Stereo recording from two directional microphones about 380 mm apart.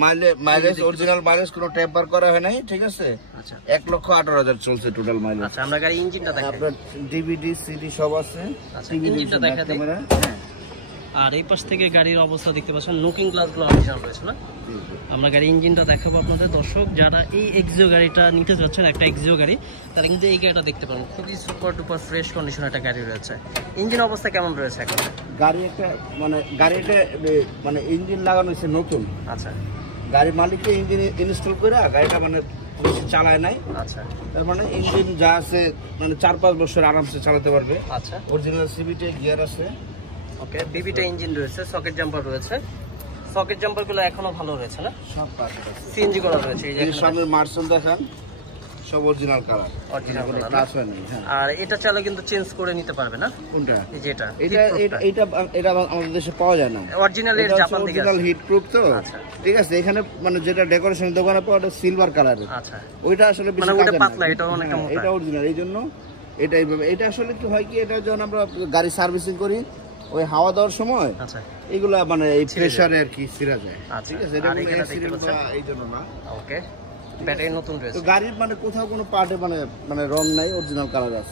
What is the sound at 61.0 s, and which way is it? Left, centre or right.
Speech, centre.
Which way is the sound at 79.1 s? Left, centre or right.
Centre.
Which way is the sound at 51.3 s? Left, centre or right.
Centre.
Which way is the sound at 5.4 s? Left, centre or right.
Centre.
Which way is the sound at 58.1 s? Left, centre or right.
Right.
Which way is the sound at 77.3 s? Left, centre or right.
Centre.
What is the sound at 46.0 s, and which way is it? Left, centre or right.
Speech, centre.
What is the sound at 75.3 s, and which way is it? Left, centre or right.
Speech, centre.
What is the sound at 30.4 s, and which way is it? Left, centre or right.
Speech, right.